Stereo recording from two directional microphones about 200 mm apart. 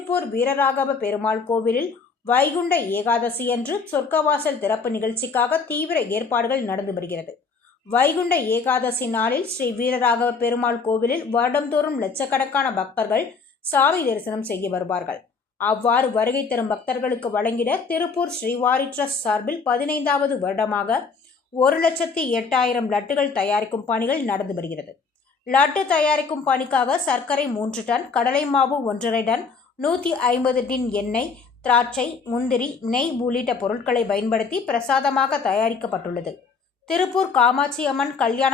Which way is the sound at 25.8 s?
5° left (ahead or behind).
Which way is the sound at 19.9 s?
5° left (ahead or behind).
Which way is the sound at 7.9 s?
10° left (ahead or behind).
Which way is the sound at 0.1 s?
10° left (ahead or behind).